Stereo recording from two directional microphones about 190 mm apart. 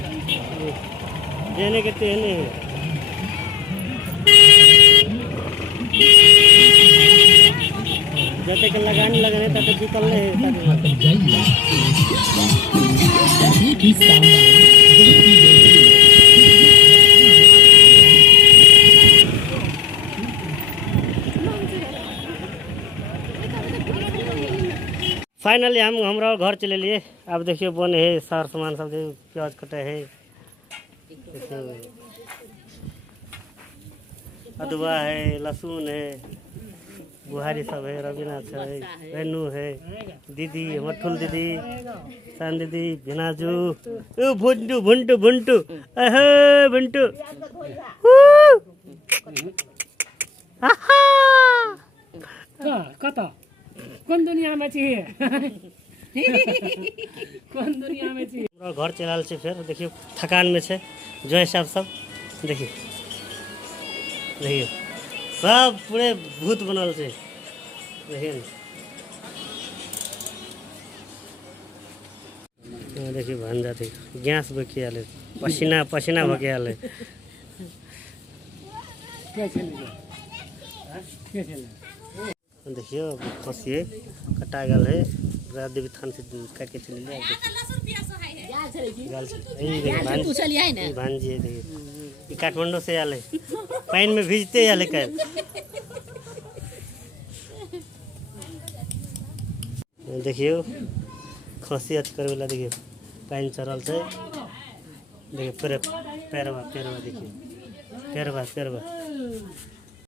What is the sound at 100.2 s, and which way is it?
A man's voice, 5° right (ahead or behind).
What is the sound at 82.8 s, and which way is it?
Speech, centre (ahead or behind).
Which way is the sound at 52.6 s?
55° right (ahead or behind).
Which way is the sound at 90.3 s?
55° right (ahead or behind).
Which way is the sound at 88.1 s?
55° right (ahead or behind).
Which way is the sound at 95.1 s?
65° right (ahead or behind).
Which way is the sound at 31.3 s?
15° left (ahead or behind).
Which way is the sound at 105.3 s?
10° right (ahead or behind).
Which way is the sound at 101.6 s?
5° right (ahead or behind).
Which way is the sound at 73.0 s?
Centre (ahead or behind).